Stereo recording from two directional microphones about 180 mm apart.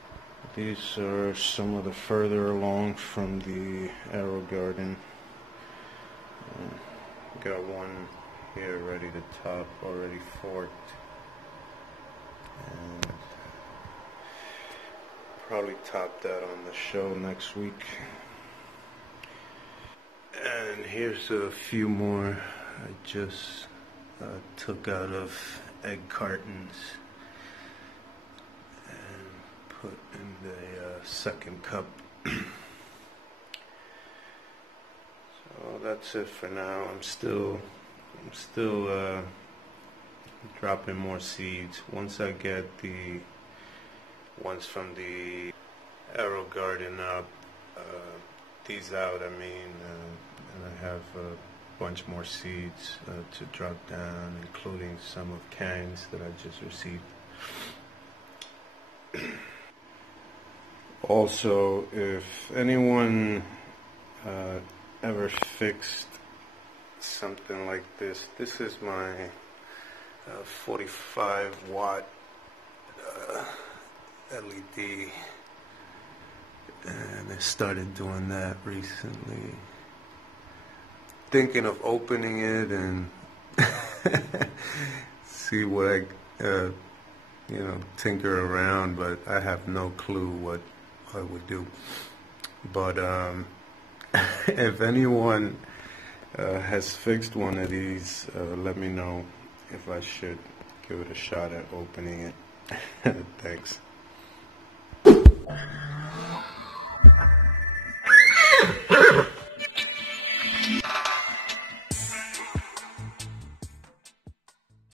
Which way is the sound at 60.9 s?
Centre (ahead or behind).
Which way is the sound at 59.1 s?
Centre (ahead or behind).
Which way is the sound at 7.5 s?
Centre (ahead or behind).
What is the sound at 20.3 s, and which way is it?
Speech, 5° left (ahead or behind).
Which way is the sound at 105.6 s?
10° left (ahead or behind).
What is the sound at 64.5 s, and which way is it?
Speech, 10° left (ahead or behind).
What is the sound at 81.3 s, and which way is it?
Speech, 10° left (ahead or behind).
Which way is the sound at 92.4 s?
15° left (ahead or behind).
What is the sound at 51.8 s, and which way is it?
Speech, centre (ahead or behind).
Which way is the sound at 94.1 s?
15° left (ahead or behind).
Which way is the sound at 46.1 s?
Centre (ahead or behind).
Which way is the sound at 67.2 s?
10° left (ahead or behind).